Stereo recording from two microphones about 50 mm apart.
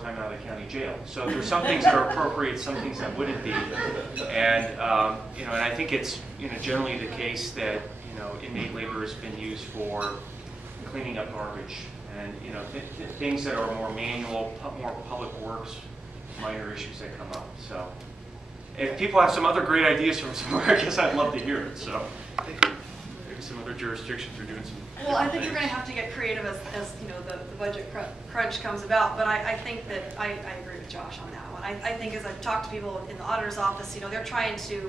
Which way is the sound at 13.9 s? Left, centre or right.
Centre.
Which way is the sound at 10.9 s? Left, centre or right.
Centre.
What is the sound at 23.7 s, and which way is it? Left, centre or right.
Speech, centre.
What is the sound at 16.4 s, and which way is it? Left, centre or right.
Speech, centre.